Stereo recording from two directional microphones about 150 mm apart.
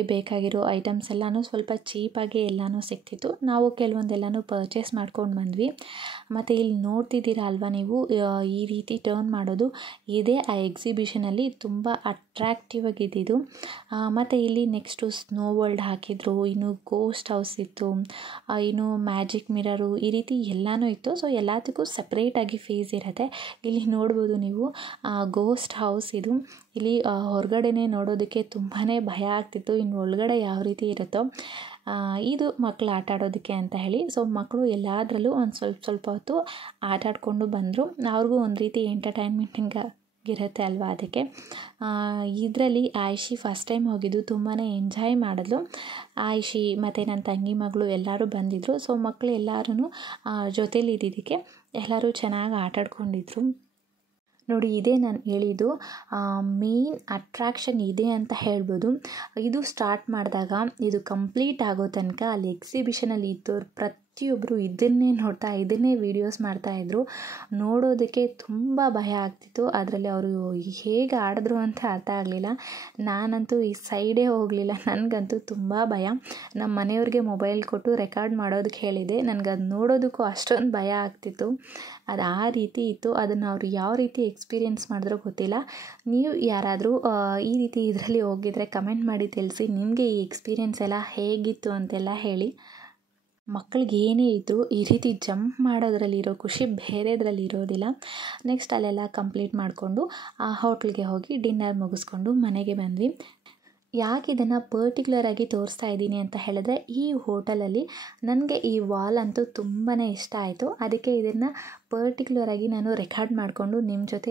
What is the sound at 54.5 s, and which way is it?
Speech, 20° right (ahead or behind).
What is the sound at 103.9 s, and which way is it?
Speech, 25° right (ahead or behind).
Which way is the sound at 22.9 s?
40° right (ahead or behind).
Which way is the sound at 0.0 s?
35° right (ahead or behind).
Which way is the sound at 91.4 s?
25° right (ahead or behind).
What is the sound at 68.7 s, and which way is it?
Speech, 25° right (ahead or behind).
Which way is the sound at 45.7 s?
35° right (ahead or behind).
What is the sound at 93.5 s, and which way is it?
Speech, 30° right (ahead or behind).